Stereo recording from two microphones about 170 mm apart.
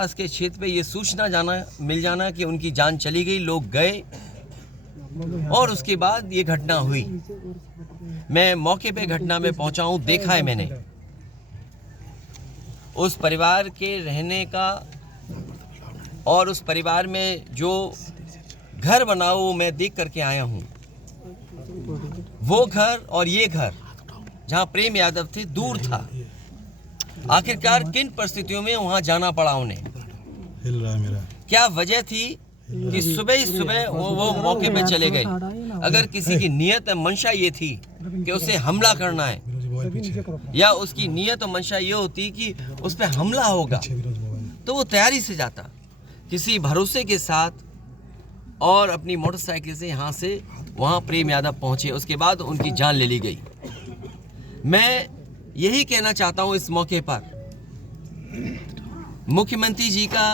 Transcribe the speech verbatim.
के क्षेत्र पे ये सूचना जाना मिल जाना कि उनकी जान चली गई, लोग गए और उसके बाद ये घटना हुई। मैं मौके पे घटना में पहुंचा हूं, देखा है मैंने। उस परिवार के रहने का और उस परिवार में जो घर बना वो मैं देख करके आया हूं। वो घर और ये घर जहां प्रेम यादव थे दूर था। आखिरकार किन परिस्थितियों में वहां जाना पड़ा उन्हें, क्या वजह थी कि सुबह ही सुबह वो, वो मौके पे चले गए। अगर किसी की नीयत मंशा ये थी कि उसे हमला करना है या उसकी नीयत और मंशा ये होती कि उस पर हमला होगा तो वो तैयारी से जाता, किसी भरोसे के साथ और अपनी मोटरसाइकिल से यहाँ से वहाँ प्रेम यादव पहुँचे। उसके बाद उनकी जान ले ली गई। मैं यही कहना चाहता हूँ इस मौके पर मुख्यमंत्री जी का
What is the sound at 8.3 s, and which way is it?
Speech, 40° left (ahead or behind).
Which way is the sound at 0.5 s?
40° left (ahead or behind).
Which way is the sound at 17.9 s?
60° left (ahead or behind).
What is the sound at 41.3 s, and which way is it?
Speech, 10° left (ahead or behind).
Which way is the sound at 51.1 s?
35° left (ahead or behind).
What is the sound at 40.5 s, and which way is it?
Speech, 35° left (ahead or behind).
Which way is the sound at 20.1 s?
40° left (ahead or behind).